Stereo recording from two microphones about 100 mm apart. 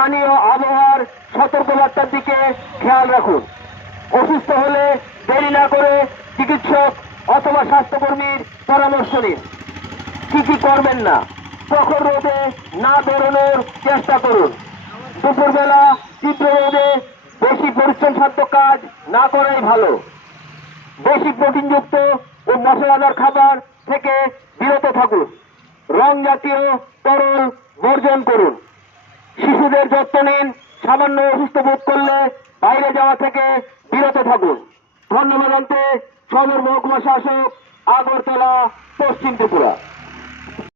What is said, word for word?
স্থানীয় আবহাওয়ার সতর্কবার্তার দিকে খেয়াল রাখুন। অসুস্থ হলে দেরি না করে চিকিৎসক অথবা স্বাস্থ্যকর্মীর পরামর্শ নিন। কি কি করবেন না, প্রখর রোদে না বেরোনোর চেষ্টা করুন। দুপুরবেলা তীব্র রোদে বেশি পরিশ্রম সাধ্য কাজ না করাই ভালো। বেশি প্রোটিনযুক্ত ও মশলাদার খাবার থেকে বিরত থাকুন। রং জাতীয় তরল বর্জন করুন। শিশুদের যত্ন নিন। সামান্য অসুস্থ বোধ করলে বাইরে যাওয়া থেকে বিরত থাকুন। ধন্যবাদ জানাতে সদর মহকুমা শাসক, আগরতলা, পশ্চিম ত্রিপুরা।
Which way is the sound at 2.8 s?
40° left (ahead or behind).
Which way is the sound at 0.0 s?
45° left (ahead or behind).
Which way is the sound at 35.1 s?
55° left (ahead or behind).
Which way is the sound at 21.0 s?
45° left (ahead or behind).